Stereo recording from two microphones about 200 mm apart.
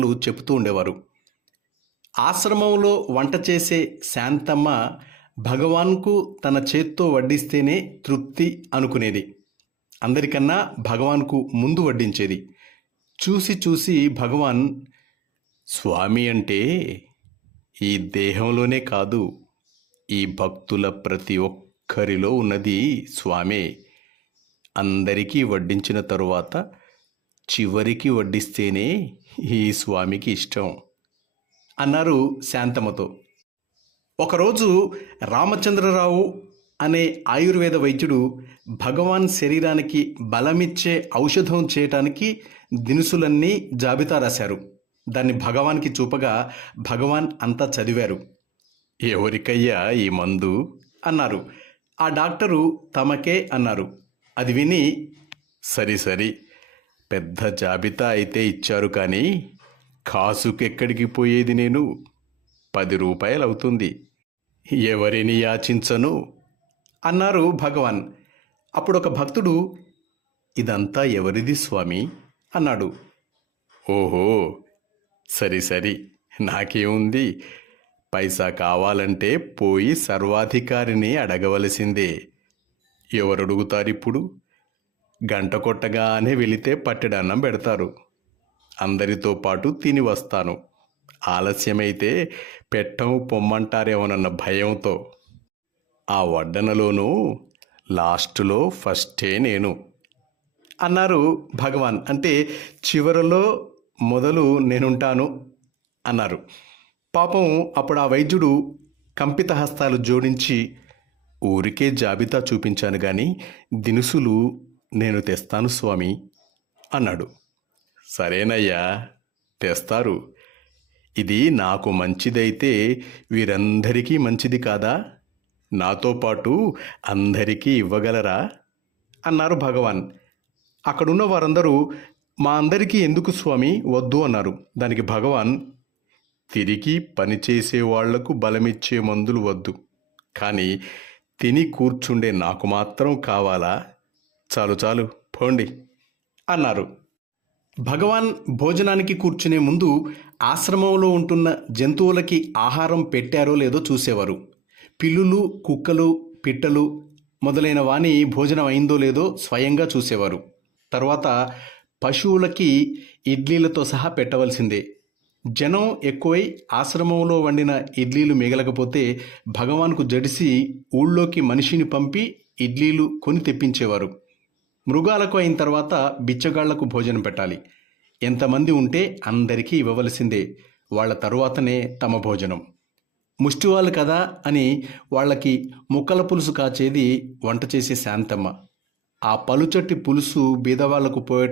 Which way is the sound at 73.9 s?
50° right (ahead or behind).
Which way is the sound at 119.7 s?
55° right (ahead or behind).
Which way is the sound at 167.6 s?
55° right (ahead or behind).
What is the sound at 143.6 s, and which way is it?
Speech, 55° right (ahead or behind).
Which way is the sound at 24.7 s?
45° right (ahead or behind).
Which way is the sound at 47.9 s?
45° right (ahead or behind).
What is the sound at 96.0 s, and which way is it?
Speech, 45° right (ahead or behind).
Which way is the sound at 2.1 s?
50° right (ahead or behind).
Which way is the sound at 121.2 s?
55° right (ahead or behind).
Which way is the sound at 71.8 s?
50° right (ahead or behind).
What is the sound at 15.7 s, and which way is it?
Speech, 55° right (ahead or behind).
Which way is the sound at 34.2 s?
50° right (ahead or behind).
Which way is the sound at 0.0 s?
55° right (ahead or behind).